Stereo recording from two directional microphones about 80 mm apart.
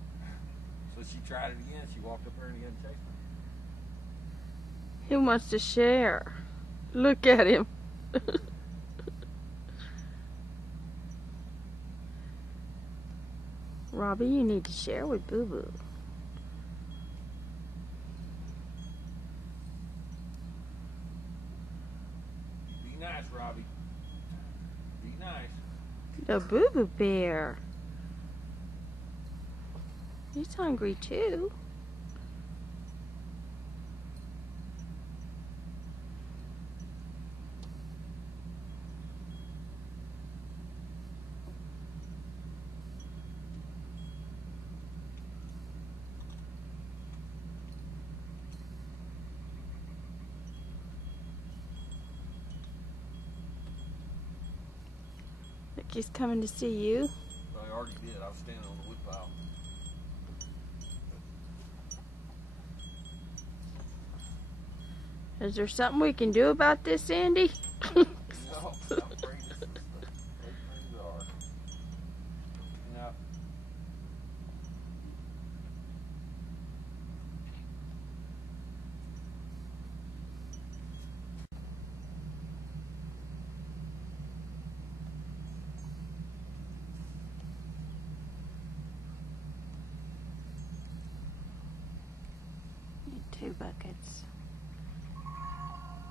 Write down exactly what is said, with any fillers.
So she tried it again. She walked up there and again tasted it. He wants to share. Look at him. Robbie, you need to share with Boo Boo. Be nice, Robbie. Be nice. The Boo Boo Bear. He's hungry too. He's coming to see you. Well, I already did. I was standing on the wood pile. Is there something we can do about this, Sandy? No, I'm afraid this is the way things are. No. Two buckets.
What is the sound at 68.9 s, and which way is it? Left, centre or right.
Music, centre.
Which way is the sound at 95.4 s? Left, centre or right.
Right.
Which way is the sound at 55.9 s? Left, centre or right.
Centre.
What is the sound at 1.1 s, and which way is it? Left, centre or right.
Speech, left.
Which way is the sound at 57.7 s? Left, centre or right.
Left.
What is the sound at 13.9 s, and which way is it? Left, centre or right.
A woman's voice, centre.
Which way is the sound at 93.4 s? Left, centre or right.
Centre.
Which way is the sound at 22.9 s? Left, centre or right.
Left.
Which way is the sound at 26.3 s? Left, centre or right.
Centre.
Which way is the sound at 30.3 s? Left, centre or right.
Centre.